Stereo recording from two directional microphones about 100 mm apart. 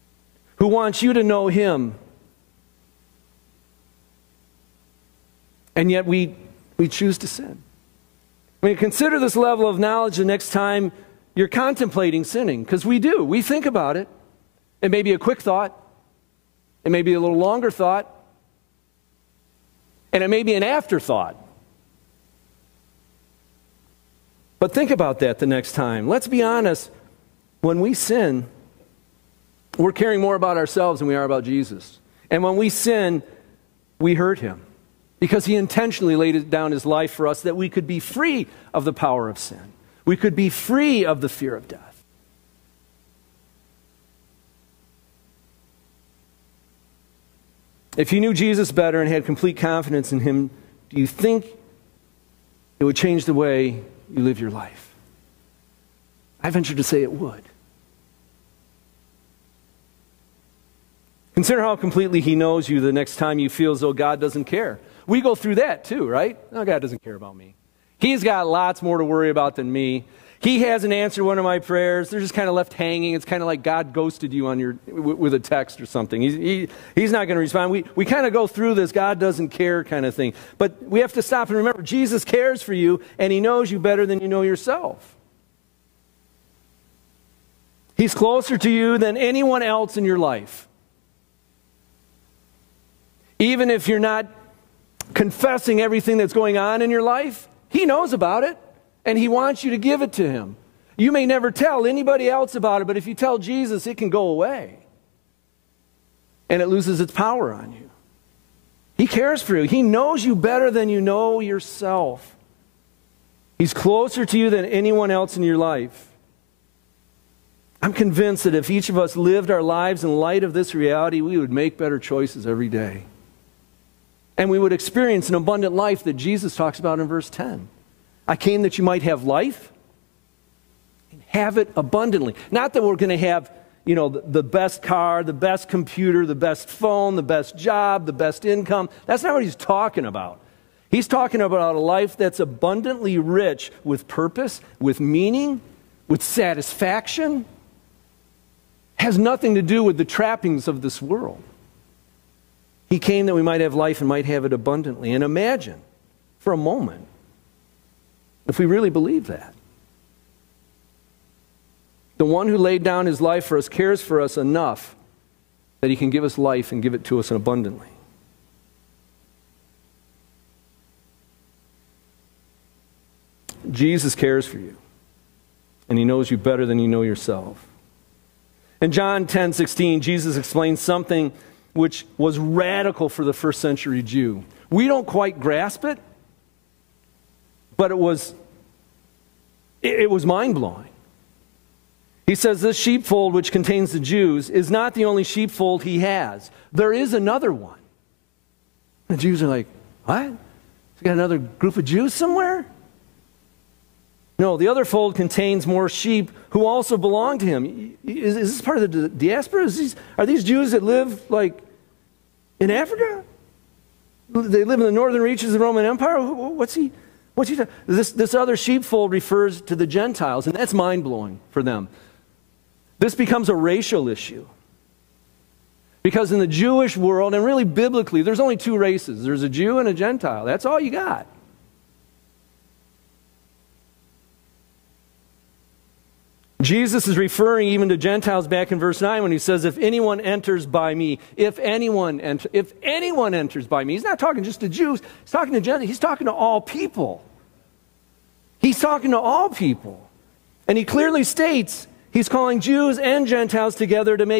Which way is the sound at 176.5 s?
5° right (ahead or behind).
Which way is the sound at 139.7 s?
10° left (ahead or behind).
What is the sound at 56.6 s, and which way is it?
Speech, 5° right (ahead or behind).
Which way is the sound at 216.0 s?
25° left (ahead or behind).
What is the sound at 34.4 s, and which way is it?
Speech, centre (ahead or behind).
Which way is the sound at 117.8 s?
5° right (ahead or behind).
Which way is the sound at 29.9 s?
5° right (ahead or behind).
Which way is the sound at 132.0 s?
5° right (ahead or behind).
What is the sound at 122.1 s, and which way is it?
Speech, 15° left (ahead or behind).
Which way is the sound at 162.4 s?
5° right (ahead or behind).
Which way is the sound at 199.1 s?
5° right (ahead or behind).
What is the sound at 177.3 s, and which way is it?
Speech, 15° left (ahead or behind).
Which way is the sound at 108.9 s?
5° right (ahead or behind).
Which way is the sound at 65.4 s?
5° right (ahead or behind).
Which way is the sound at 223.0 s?
5° right (ahead or behind).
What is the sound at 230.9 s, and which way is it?
Speech, 20° left (ahead or behind).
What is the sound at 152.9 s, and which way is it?
Speech, 5° right (ahead or behind).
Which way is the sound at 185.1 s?
Centre (ahead or behind).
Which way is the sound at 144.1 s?
15° left (ahead or behind).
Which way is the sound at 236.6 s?
5° right (ahead or behind).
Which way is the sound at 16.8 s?
5° right (ahead or behind).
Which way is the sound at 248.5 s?
5° right (ahead or behind).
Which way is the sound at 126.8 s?
10° left (ahead or behind).